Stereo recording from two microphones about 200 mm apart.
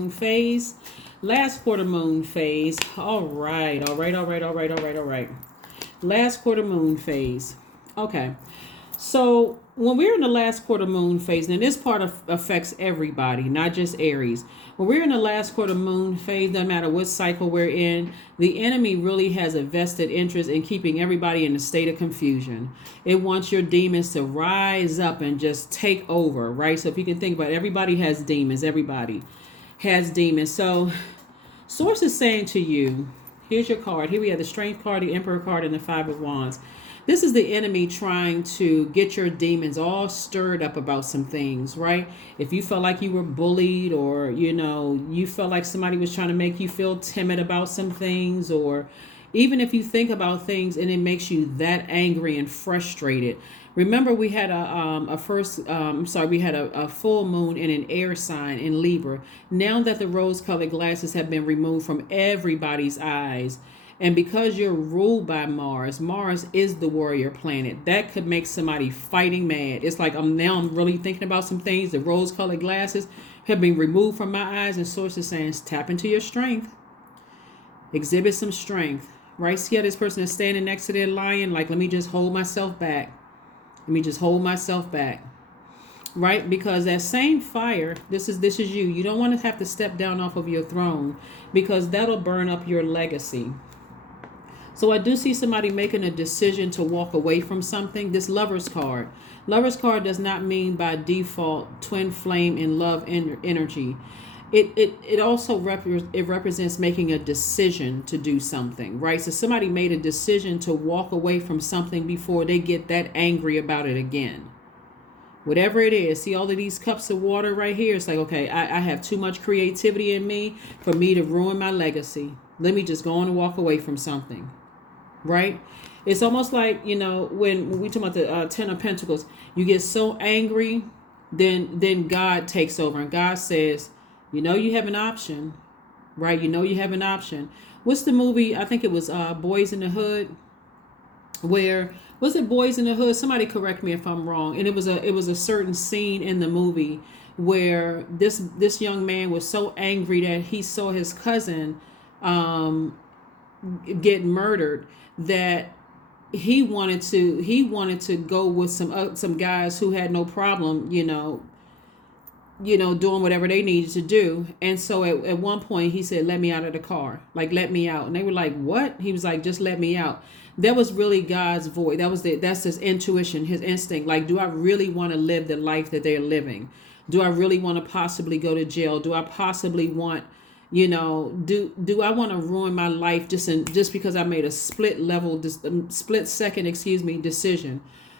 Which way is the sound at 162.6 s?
35° left (ahead or behind).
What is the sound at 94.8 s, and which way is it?
Speech, 35° left (ahead or behind).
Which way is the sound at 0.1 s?
30° left (ahead or behind).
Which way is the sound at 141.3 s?
35° left (ahead or behind).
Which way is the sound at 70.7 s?
35° left (ahead or behind).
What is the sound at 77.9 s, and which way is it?
Speech, 35° left (ahead or behind).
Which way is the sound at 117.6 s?
40° left (ahead or behind).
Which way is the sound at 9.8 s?
35° left (ahead or behind).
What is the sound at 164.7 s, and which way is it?
Speech, 35° left (ahead or behind).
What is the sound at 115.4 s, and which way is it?
Speech, 35° left (ahead or behind).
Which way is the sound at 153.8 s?
35° left (ahead or behind).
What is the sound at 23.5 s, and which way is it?
Speech, 35° left (ahead or behind).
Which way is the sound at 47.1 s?
35° left (ahead or behind).